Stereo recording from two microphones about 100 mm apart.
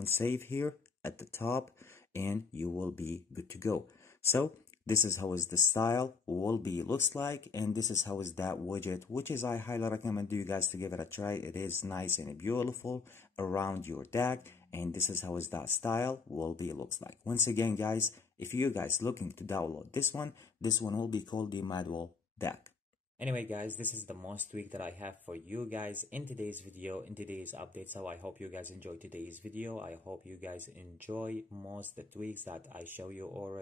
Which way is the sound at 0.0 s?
25° left (ahead or behind).